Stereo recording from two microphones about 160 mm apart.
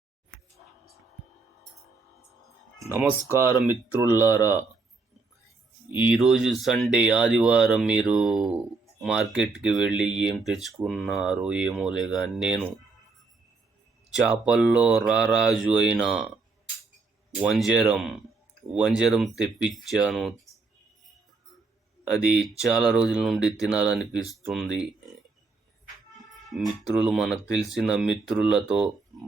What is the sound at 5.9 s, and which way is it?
Speech, 10° right (ahead or behind).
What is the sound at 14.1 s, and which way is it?
Speech, 5° right (ahead or behind).